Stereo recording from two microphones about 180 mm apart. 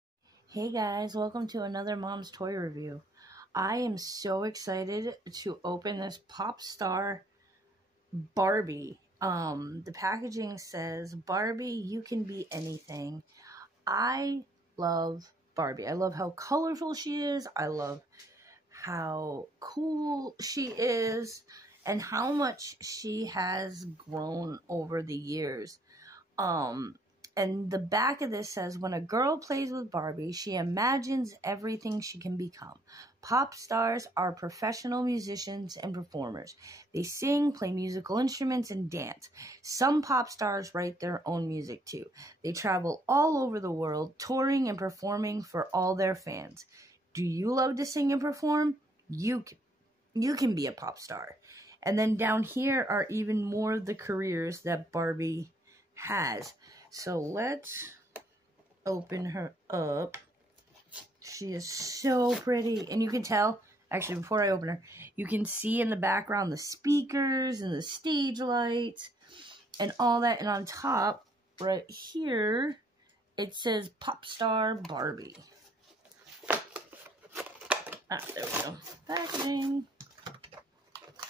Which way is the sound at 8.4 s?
20° right (ahead or behind).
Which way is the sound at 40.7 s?
20° right (ahead or behind).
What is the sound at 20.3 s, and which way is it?
Speech, 20° right (ahead or behind).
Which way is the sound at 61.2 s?
20° right (ahead or behind).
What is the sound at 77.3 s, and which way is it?
Scissors, 5° right (ahead or behind).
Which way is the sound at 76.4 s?
5° right (ahead or behind).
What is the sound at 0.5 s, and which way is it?
A woman's voice, 20° right (ahead or behind).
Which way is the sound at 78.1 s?
15° right (ahead or behind).